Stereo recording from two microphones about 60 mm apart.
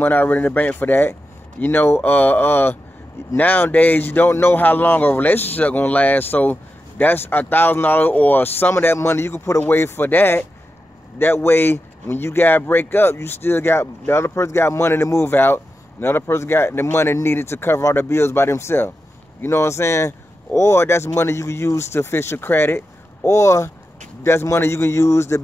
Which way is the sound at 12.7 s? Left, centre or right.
Left.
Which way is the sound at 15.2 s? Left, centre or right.
Left.